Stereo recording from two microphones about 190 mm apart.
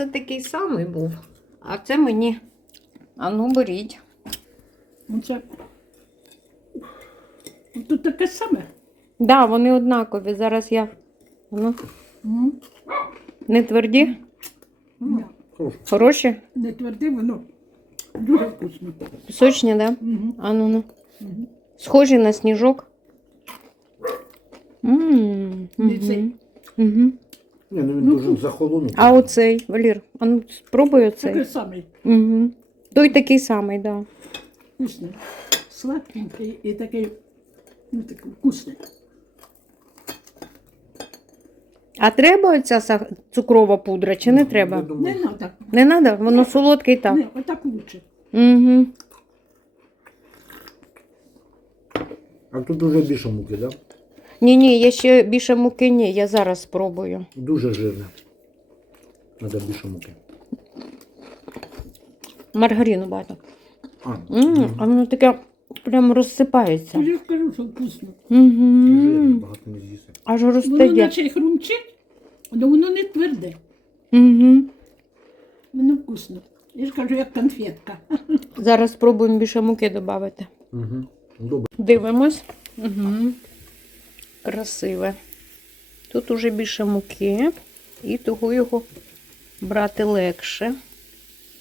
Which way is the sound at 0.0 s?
5° left (ahead or behind).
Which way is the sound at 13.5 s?
10° right (ahead or behind).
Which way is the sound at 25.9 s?
25° right (ahead or behind).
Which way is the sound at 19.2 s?
Centre (ahead or behind).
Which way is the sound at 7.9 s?
20° right (ahead or behind).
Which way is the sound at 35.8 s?
15° right (ahead or behind).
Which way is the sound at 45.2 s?
20° right (ahead or behind).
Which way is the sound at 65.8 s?
5° left (ahead or behind).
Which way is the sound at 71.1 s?
25° right (ahead or behind).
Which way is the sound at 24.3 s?
5° right (ahead or behind).